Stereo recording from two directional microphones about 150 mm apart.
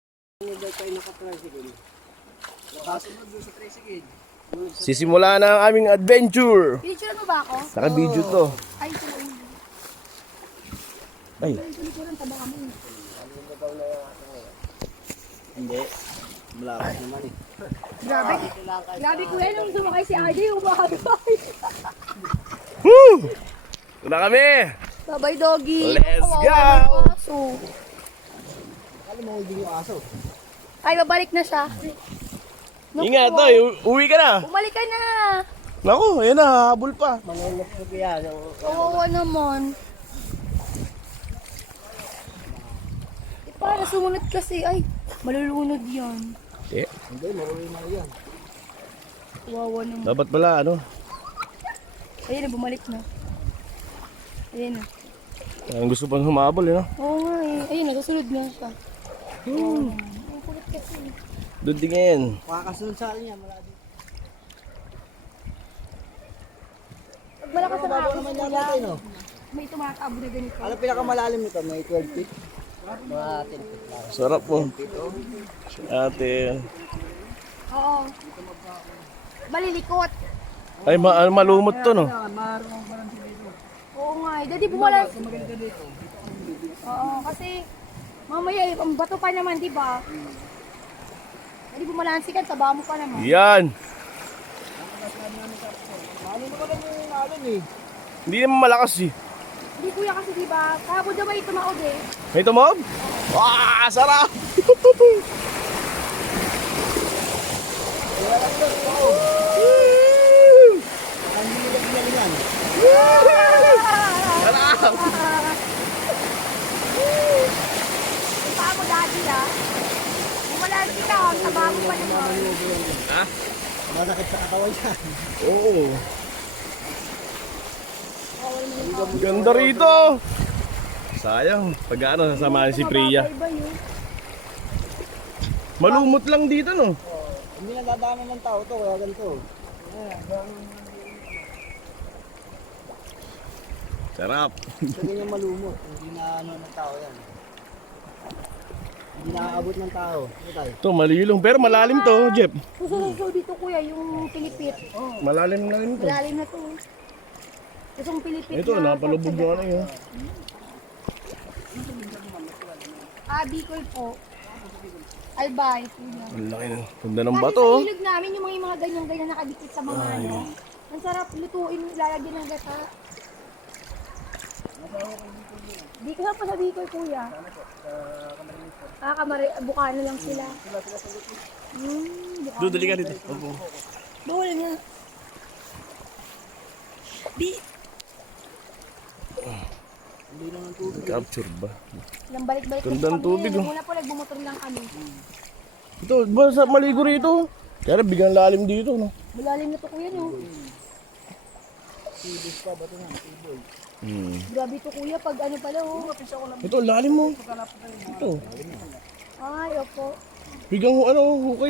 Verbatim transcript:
Hindi daw tayo nakatricycle. Nakasunod doon sa tricycle. Sisimula na ang aming adventure. Picture mo ba ako? Naka-video to. Ay, ito na yun. Ay. Hindi. Malapit naman eh. Grabe. Grabe kuya, nung sumakay si R J, umakabay. Woo! Ito na kami. Bye-bye, doggy. Let's go. Alam mo, hindi yung aso. Ay, babalik na siya. Naku, ingat, Toy. Uwi ka na. Bumalik ka na. Naku, ayan na. Habol pa. Mangunap ko yan. Kawawa naman. E, para sumunod kasi. Ay, malulunod yan. Eh? Hindi, marunod yan. Kawawa naman. Dapat pala, ano? Ayan na, bumalik na. Ayan na. Ang gusto pang humabol, eh, no? Oo nga, eh. Ayun, nagasunod na siya. Hmm. Ang kulit kasi. Doon tingin. Makakasunod sa akin niya, maladi. Pag malakas ang ako, kuya, may tumatabo na ganito. Alam, pinakamalalim nito, may twelve feet. Mga ten feet lang. Sarap mo. Ate. Oo. Malilikot. Ay, ma malumot to, no? Marunong ba lang dito? Oo nga, eh. Dati bumala. Oo, kasi mamaya eh, ang bato pa naman, di ba? Dati bumalansi ka, taba mo pa naman. Yan! Ano mo lang yung alon eh? Hindi naman malakas eh. Hindi kuya kasi di ba? Kahapon daw may tumaod eh. May tumaod? Waaah! Sarap! Sarap! Punta mo dati ah. Bumalansi ka, ang taba mo pa naman. Ha? Masakit sa katawan yan. Oo. Ganda rito. Sayang, pag ano sasamahan si Priya. Malumot lang dito, no? Hindi na dadaanan ng tao to, wala ganito. Sarap. Hindi na malumot, hindi na ano ng tao yan. Hindi nakaabot ng tao. Ito, malilong. Pero malalim to, Jeff. Susunod dito kuya, yung Pilipit. Oh. Malalim na rin to. Malalim na to. Itong Pilipit ito, na napalubog mo ano yun. Ah, Bicol po. Albay. Ang laki na. Ganda ng bato. Kasi sa ilog namin yung mga, mga ganyan-ganyan nakadikit sa mga ay. Ano. Ang sarap lutuin, lalagyan ng gata. Di ko pa sa Bicol kuya. Ah, kamari, Bukana lang sila. Hmm, dudali ka dito. Opo. Bawal nga. Di. Hindi lang ang tubig. Capture ba? Lang balik-balik. Gandang tubig. Muna po nagbumotor lang kami. Ito, basta maligo rito. Kaya biglang lalim dito, no? Malalim na to kuya, no? Tibos pa, bato nga, tibos. Hmm. Grabe to kuya, pag ano pala, oh. Ito, lalim mo. Ito. Ay, opo. Biglang ano, hukay.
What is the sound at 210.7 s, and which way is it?
Speech, 60° right (ahead or behind).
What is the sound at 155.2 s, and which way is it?
Speech, 85° right.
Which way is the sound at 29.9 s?
45° right (ahead or behind).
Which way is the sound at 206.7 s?
60° right (ahead or behind).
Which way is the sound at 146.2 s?
35° right (ahead or behind).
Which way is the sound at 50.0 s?
55° right (ahead or behind).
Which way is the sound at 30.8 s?
15° right (ahead or behind).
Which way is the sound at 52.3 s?
5° right (ahead or behind).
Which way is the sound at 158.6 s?
70° right (ahead or behind).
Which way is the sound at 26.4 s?
30° right (ahead or behind).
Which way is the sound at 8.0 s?
20° right (ahead or behind).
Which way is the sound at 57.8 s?
40° right (ahead or behind).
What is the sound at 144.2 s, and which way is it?
Speech, 90° right.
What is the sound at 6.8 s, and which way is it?
Speech, 15° left (ahead or behind).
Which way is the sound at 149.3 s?
35° right (ahead or behind).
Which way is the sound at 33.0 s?
50° right (ahead or behind).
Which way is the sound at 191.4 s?
15° right (ahead or behind).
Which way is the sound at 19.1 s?
90° right.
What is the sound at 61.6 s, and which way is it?
Speech, 40° right (ahead or behind).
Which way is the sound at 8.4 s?
30° right (ahead or behind).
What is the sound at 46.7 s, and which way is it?
Speech, 30° right (ahead or behind).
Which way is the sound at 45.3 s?
Centre (ahead or behind).